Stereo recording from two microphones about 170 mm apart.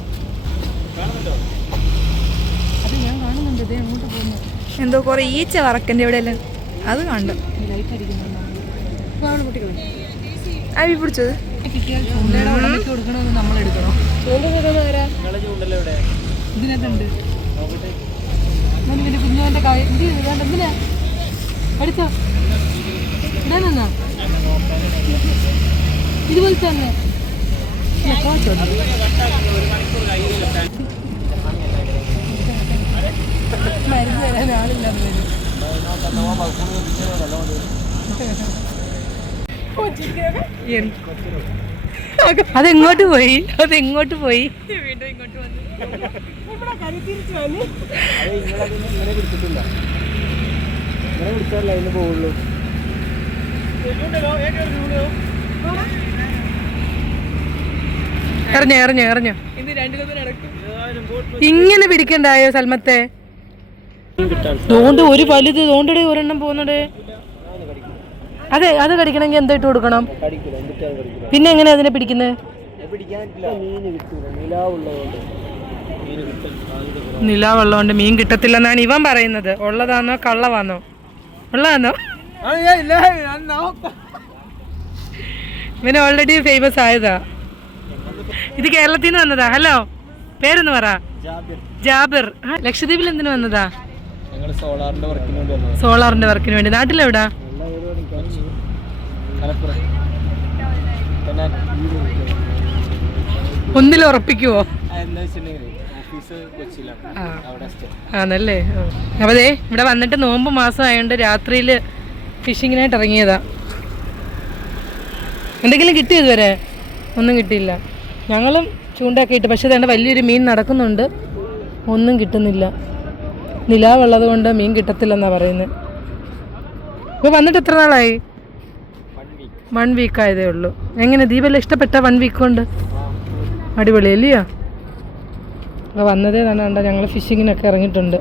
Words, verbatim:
അത് ഞാൻ കാണുന്നുണ്ട്, ഇതേ അങ്ങോട്ട് പോകുന്നു. എന്തോ കുറെ ഈച്ച വറക്കൻ്റെ ഇവിടെ എല്ലാം അത് കണ്ടു. അഴി പിടിച്ചത് കൊടുക്കണമെന്ന് നമ്മൾ എടുക്കണോ? ഇതിനകത്തുണ്ട് കുഞ്ഞുവിന്റെ കായ എന്തിനാ അടിച്ചോ ഇടാനെന്നാ ഇതുപോലെ തന്നെ മരുന്ന് തരാൻ ആളില്ലാന്ന് വരും. അതെങ്ങോട്ട് പോയി? അതെങ്ങോട്ട് പോയി? വീണ്ടും ഇങ്ങോട്ട് വന്നു. പോവുള്ളൂ. എറിഞ്ഞോ എറിഞ്ഞോ എറിഞ്ഞോ. ഇങ്ങനെ പിടിക്കണ്ടായോ സൽമത്തെ? തോണ്ട് ഒരു വലുത് തോണ്ടടെ ഒരെണ്ണം പോകുന്നുണ്ട്. അതെ, അത് കടിക്കണമെങ്കിൽ എന്താ ഇട്ട് കൊടുക്കണം? പിന്നെ എങ്ങനെ അതിനെ പിടിക്കുന്നത്? നിലാവുള്ളതുകൊണ്ട് മീൻ കിട്ടത്തില്ലെന്നാണ് ഇവൻ പറയുന്നത്. ഉള്ളതാണോ കള്ളവാന്നോ? ഉള്ളതാന്നോ? ഇവന് ഓൾറെഡി ഫേമസ് ആയതാ. ഇത് കേരളത്തിൽ നിന്ന് വന്നതാ. ഹലോ, പേരൊന്ന് പറ. ജാബിർ. ലക്ഷദ്വീപിൽ എന്തിനു വന്നതാ? സോളാറിന്റെ വർക്കിന് വേണ്ടി. നാട്ടിലെവിടാ? ഒന്നിൽ ഉറപ്പിക്കുവോ? ആണല്ലേ. അപ്പൊ ദേ ഇവിടെ വന്നിട്ട് നോമ്പ് മാസം ആയതുകൊണ്ട് രാത്രിയില് ഫിഷിങ്ങിനായിട്ട് ഇറങ്ങിയതാ. എന്തെങ്കിലും കിട്ടിയോ ഇതുവരെ? ഒന്നും കിട്ടിയില്ല. ഞങ്ങളും ചൂണ്ടൊക്കെ ഇട്ട്, പക്ഷെ അതുകൊണ്ട് വലിയൊരു മീൻ നടക്കുന്നുണ്ട്, ഒന്നും കിട്ടുന്നില്ല. നിലാവുള്ളത് കൊണ്ട് മീൻ കിട്ടത്തില്ലെന്നാ പറയുന്നത്. ഇപ്പൊ വന്നിട്ട് എത്ര നാളായി? വൺ വീക്ക് ആയതേ ഉള്ളൂ. എങ്ങനെ ദീപെല്ലാം ഇഷ്ടപ്പെട്ട? വൺ വീക്ക് കൊണ്ട് അടിപൊളി അല്ലയോ? അപ്പോൾ വന്നതേ തന്നെ കണ്ട ഞങ്ങൾ ഫിഷിങ്ങിനൊക്കെ ഇറങ്ങിയിട്ടുണ്ട്.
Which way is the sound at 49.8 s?
90° left.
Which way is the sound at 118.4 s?
40° left (ahead or behind).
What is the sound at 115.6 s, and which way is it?
Speech, 10° left (ahead or behind).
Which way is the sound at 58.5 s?
20° left (ahead or behind).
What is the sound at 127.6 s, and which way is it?
Speech, 20° left (ahead or behind).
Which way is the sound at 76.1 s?
30° right (ahead or behind).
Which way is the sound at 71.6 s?
15° right (ahead or behind).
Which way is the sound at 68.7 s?
15° right (ahead or behind).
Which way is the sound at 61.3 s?
20° left (ahead or behind).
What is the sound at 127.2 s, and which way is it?
Speech, 45° left (ahead or behind).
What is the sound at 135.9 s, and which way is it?
Speech, 35° left (ahead or behind).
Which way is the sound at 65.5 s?
30° left (ahead or behind).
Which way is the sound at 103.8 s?
25° left (ahead or behind).